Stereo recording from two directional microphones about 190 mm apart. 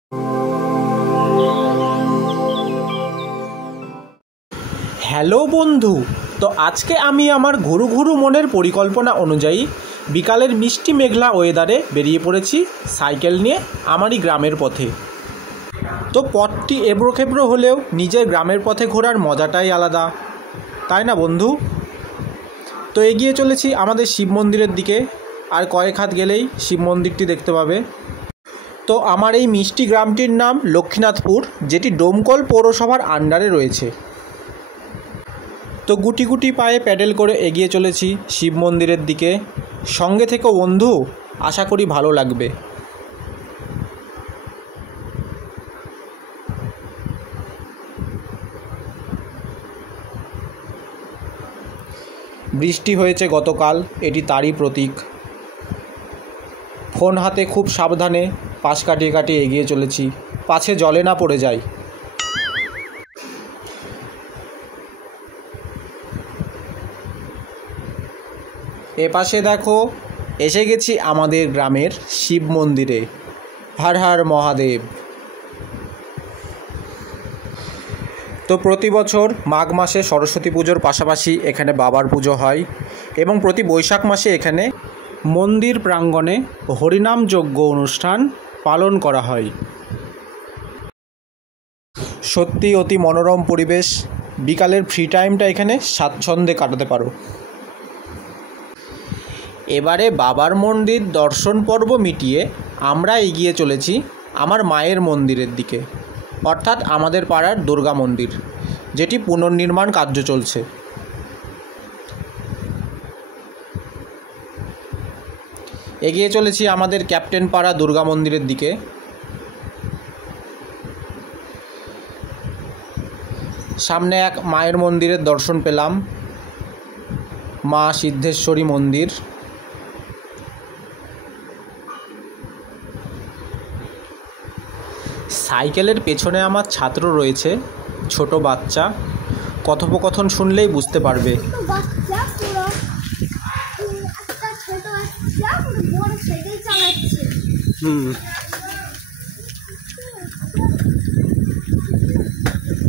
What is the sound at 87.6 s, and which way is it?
Speech, 35° right (ahead or behind).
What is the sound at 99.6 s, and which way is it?
Speech, 40° right (ahead or behind).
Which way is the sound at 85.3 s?
30° right (ahead or behind).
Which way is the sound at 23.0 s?
30° right (ahead or behind).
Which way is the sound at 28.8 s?
40° right (ahead or behind).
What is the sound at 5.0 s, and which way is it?
Speech, 35° right (ahead or behind).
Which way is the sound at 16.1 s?
40° right (ahead or behind).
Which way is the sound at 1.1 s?
Centre (ahead or behind).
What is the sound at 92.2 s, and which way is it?
Speech, 40° right (ahead or behind).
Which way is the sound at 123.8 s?
25° right (ahead or behind).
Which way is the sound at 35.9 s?
40° right (ahead or behind).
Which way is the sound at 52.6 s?
30° right (ahead or behind).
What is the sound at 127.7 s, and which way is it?
Speech, 25° right (ahead or behind).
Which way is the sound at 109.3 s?
40° right (ahead or behind).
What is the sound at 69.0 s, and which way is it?
A man's voice, 20° right (ahead or behind).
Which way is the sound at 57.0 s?
25° right (ahead or behind).